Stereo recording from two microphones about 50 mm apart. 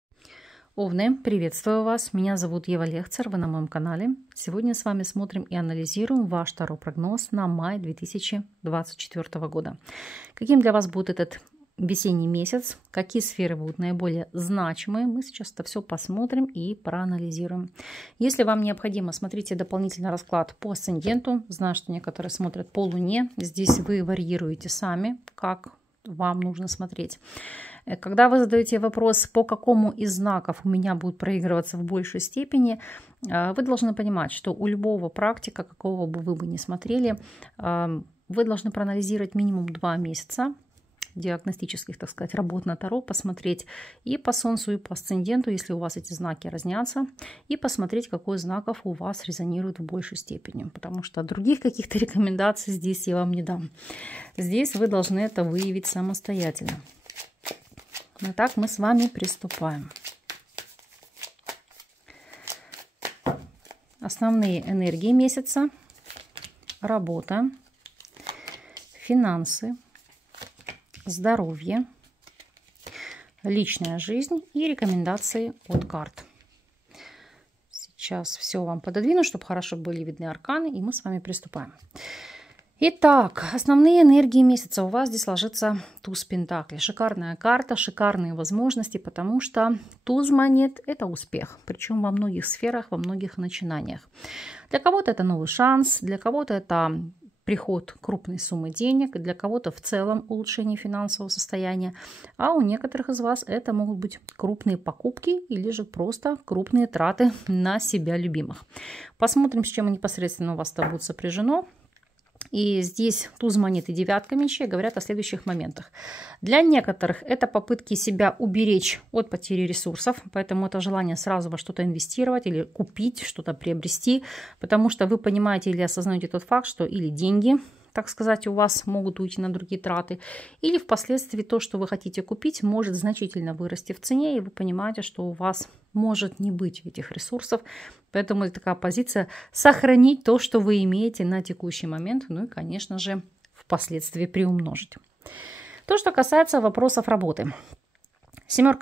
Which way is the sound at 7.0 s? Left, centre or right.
Right.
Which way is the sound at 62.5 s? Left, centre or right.
Right.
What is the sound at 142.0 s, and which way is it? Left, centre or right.
Speech, centre.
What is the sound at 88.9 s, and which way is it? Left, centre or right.
Speech, right.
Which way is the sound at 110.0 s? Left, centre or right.
Right.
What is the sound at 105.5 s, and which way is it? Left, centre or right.
Speech, right.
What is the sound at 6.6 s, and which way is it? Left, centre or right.
Speech, right.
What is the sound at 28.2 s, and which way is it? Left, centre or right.
A woman's voice, centre.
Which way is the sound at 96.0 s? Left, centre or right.
Centre.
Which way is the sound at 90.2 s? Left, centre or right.
Left.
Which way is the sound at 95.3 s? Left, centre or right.
Right.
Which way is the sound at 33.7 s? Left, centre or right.
Left.